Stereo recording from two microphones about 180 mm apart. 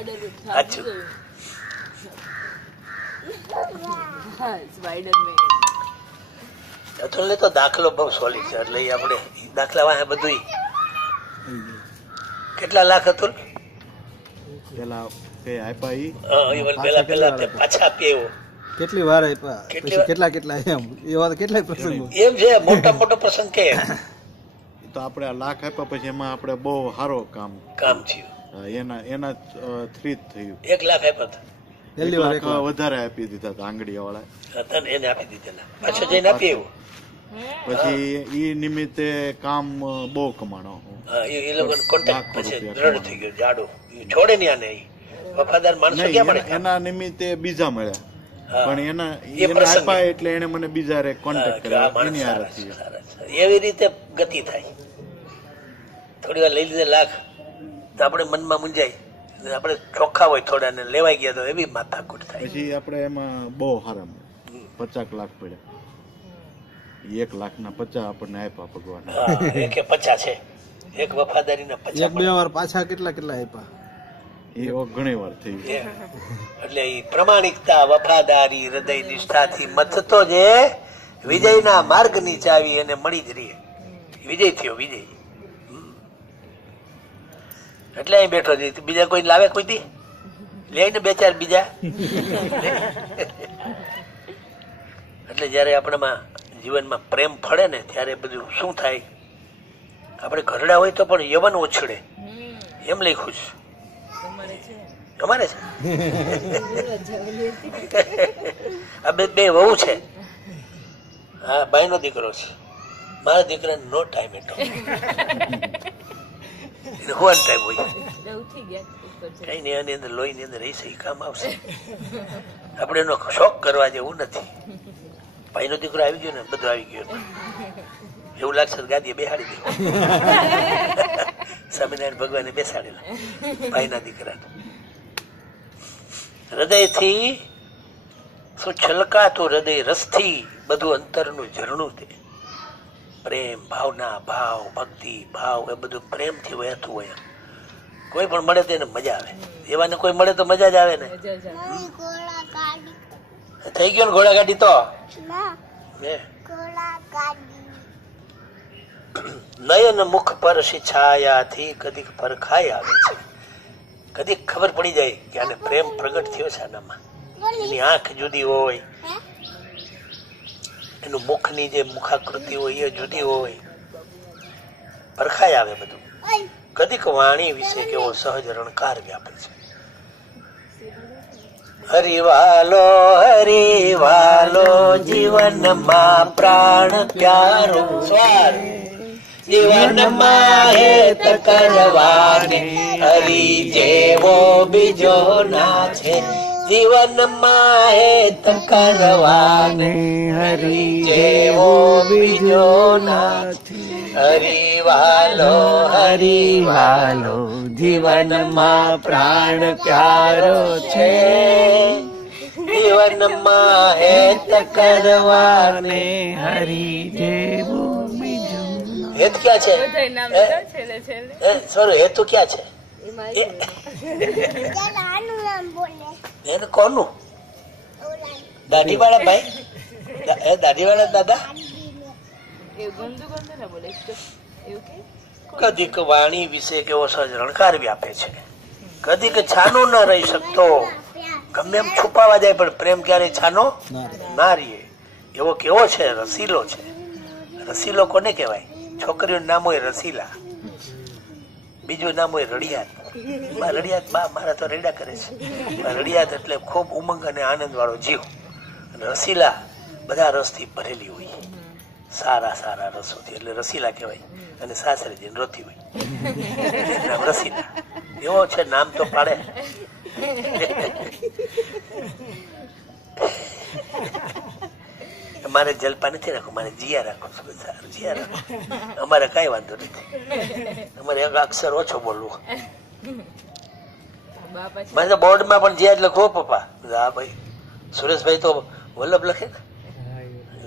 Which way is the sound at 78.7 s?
Centre (ahead or behind).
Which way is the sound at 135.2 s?
10° left (ahead or behind).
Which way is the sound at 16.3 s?
50° right (ahead or behind).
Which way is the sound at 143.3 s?
10° left (ahead or behind).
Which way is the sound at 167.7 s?
15° left (ahead or behind).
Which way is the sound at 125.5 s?
15° left (ahead or behind).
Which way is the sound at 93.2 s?
10° left (ahead or behind).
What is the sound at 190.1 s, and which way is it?
Mantra, 35° left (ahead or behind).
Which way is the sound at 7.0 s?
20° left (ahead or behind).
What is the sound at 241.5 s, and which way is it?
Speech, 15° left (ahead or behind).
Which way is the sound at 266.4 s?
35° left (ahead or behind).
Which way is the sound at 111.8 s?
35° left (ahead or behind).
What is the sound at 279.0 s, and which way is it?
Speech, 15° left (ahead or behind).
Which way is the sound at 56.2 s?
50° right (ahead or behind).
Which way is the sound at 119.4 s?
10° left (ahead or behind).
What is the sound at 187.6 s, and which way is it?
Speech, 45° left (ahead or behind).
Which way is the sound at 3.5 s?
20° right (ahead or behind).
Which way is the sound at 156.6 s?
15° right (ahead or behind).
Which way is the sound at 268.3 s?
15° left (ahead or behind).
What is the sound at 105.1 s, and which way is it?
A man's voice, 15° left (ahead or behind).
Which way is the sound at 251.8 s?
15° left (ahead or behind).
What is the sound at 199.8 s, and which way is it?
Music, 10° right (ahead or behind).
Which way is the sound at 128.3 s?
Centre (ahead or behind).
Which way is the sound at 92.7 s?
30° left (ahead or behind).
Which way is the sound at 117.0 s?
15° left (ahead or behind).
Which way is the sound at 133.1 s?
25° right (ahead or behind).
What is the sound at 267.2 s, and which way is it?
A man's voice, 15° left (ahead or behind).